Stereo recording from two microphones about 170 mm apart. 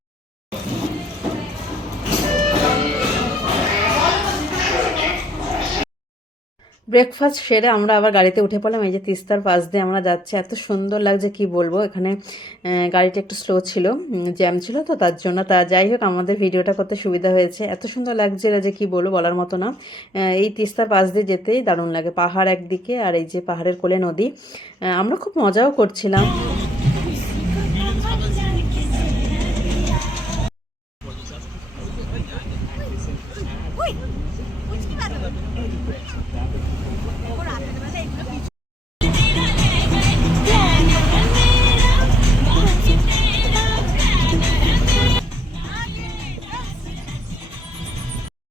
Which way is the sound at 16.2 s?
25° left (ahead or behind).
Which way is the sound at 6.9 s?
25° left (ahead or behind).